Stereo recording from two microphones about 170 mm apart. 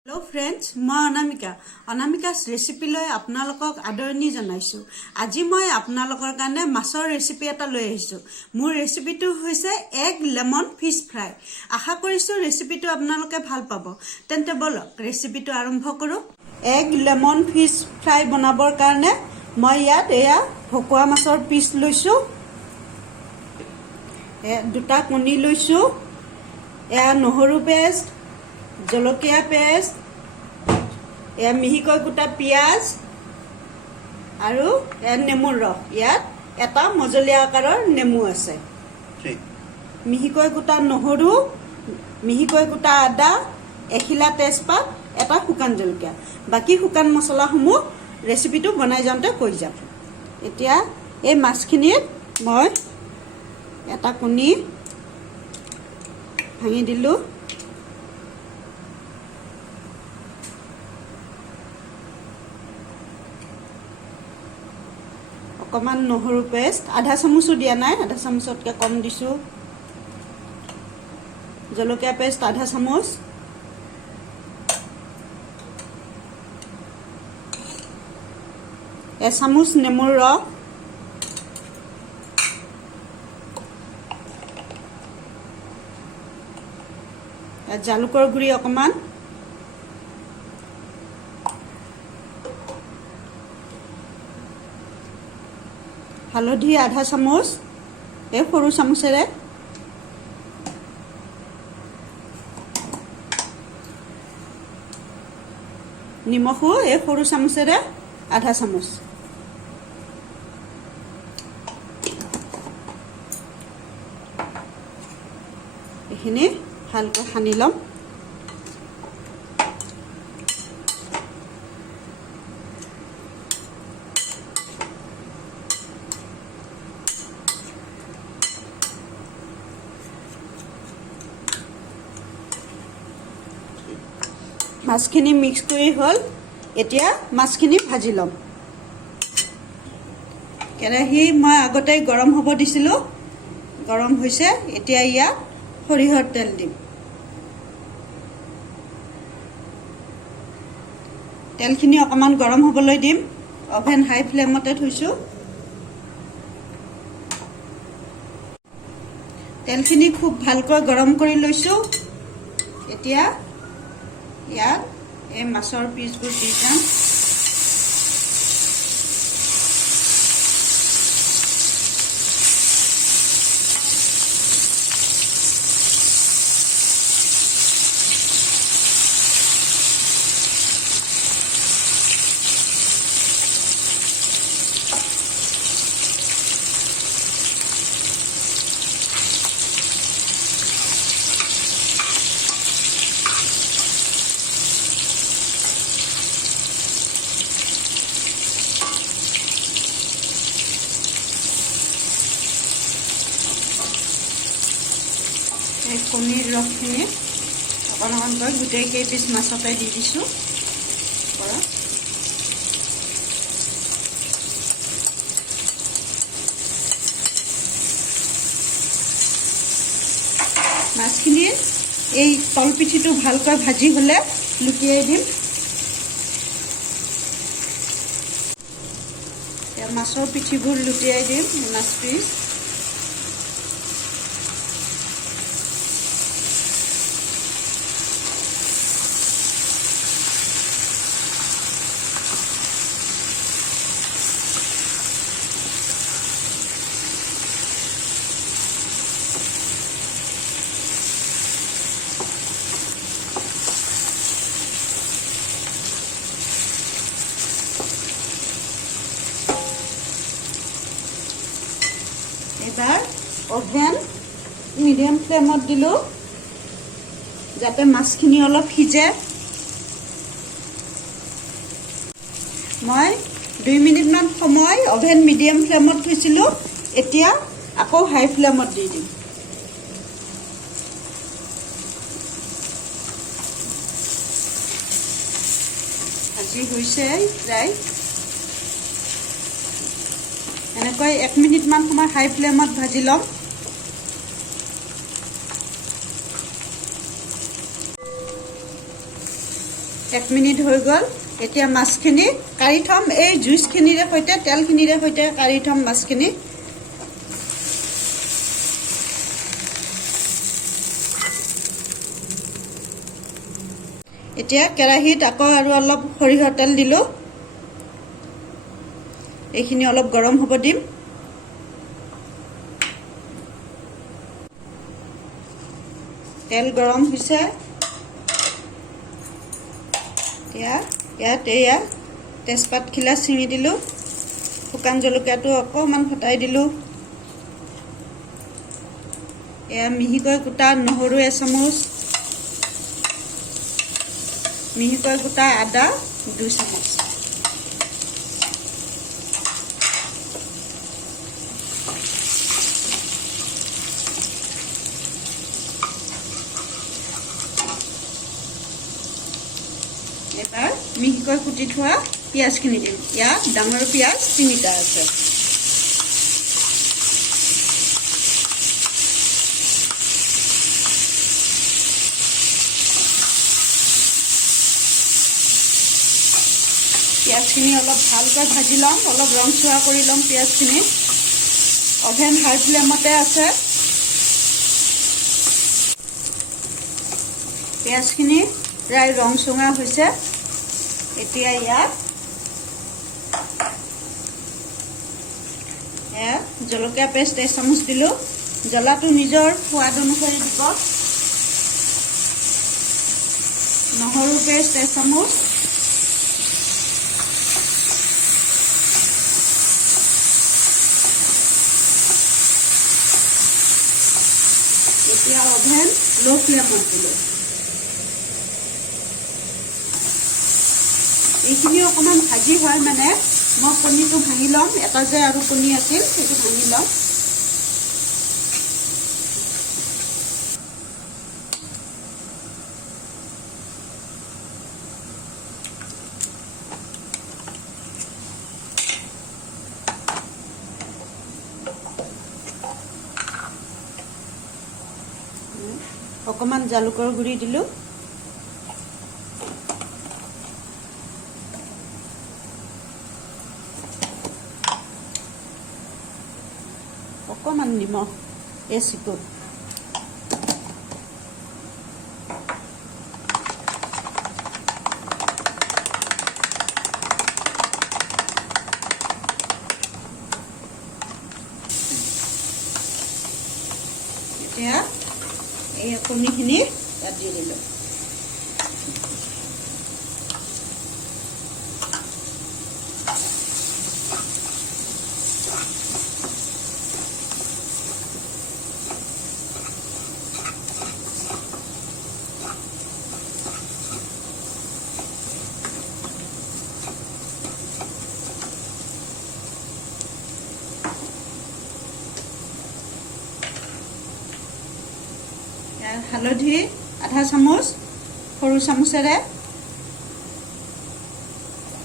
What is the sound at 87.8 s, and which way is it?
A woman's voice, 40° right (ahead or behind).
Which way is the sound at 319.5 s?
55° left (ahead or behind).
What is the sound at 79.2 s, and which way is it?
A woman's voice, 30° right (ahead or behind).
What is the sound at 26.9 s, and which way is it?
A woman's voice, 50° right (ahead or behind).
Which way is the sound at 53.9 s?
40° right (ahead or behind).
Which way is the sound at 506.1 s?
70° left (ahead or behind).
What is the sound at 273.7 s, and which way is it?
A woman's voice, 70° left (ahead or behind).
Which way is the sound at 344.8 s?
90° left.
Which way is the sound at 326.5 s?
65° left (ahead or behind).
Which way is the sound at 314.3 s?
55° left (ahead or behind).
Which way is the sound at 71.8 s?
40° right (ahead or behind).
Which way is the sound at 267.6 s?
25° left (ahead or behind).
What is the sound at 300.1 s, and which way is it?
Speech, 70° left (ahead or behind).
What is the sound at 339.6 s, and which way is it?
Speech, 60° left (ahead or behind).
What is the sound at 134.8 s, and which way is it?
A woman's voice, 35° right (ahead or behind).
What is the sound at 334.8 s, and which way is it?
A woman's voice, 50° left (ahead or behind).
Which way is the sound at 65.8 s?
40° right (ahead or behind).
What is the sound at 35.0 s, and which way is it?
A woman's voice, 50° right (ahead or behind).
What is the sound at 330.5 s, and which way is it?
Speech, 50° left (ahead or behind).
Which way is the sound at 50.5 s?
35° right (ahead or behind).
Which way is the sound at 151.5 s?
50° left (ahead or behind).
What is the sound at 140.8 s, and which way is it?
A woman's voice, 60° left (ahead or behind).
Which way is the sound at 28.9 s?
55° right (ahead or behind).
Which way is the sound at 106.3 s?
40° right (ahead or behind).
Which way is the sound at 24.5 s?
55° right (ahead or behind).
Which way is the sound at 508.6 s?
65° left (ahead or behind).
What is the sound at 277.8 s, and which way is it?
Speech, 35° left (ahead or behind).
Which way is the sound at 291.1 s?
70° left (ahead or behind).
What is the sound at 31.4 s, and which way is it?
A woman's voice, 45° right (ahead or behind).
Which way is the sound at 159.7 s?
65° left (ahead or behind).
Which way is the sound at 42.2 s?
35° right (ahead or behind).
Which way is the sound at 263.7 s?
30° left (ahead or behind).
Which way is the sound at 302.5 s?
60° left (ahead or behind).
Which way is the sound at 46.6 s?
40° right (ahead or behind).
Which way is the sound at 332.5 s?
60° left (ahead or behind).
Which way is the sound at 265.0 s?
35° left (ahead or behind).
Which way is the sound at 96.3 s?
35° right (ahead or behind).